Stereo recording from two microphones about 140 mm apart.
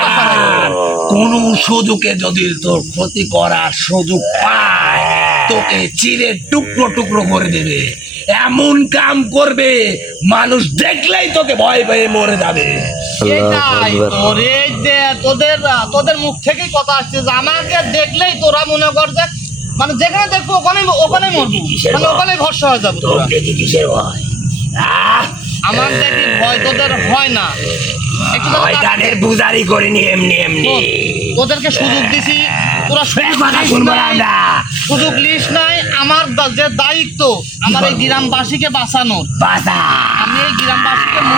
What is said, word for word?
কোন সুযোগে যদি তোর ক্ষতি করার সুযোগ পায় তোকে চিরে টুকরো টুকরো করে দেবে, এমন কাম করবে মানুষ দেখলেই তোকে ভয় পেয়ে মরে যাবে। তোদের তোদের মুখ থেকেই কথা আসছে যে আমাকে দেখলেই তোরা মনে কর যে মানে যেখানে দেখবো ওখানে ওখানে মরবো, মানে ওখানে ভরসা হয়ে যাবে। কিসের ভয়? আমার দেখি ভয় তোদের হয় না, বুঝারি করে নি এমনি এমনি ওদেরকে সুযোগ দিছি, তোরা সুযোগ লিস নাই। আমার যে দায়িত্ব আমার এই গ্রামবাসীকে বাঁচানোর, আমি এই গ্রামবাসীকে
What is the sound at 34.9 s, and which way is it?
Speech, 15° right (ahead or behind).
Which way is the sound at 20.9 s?
25° left (ahead or behind).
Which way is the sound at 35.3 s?
20° left (ahead or behind).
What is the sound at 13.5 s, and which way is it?
Speech, 25° left (ahead or behind).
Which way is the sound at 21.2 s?
25° left (ahead or behind).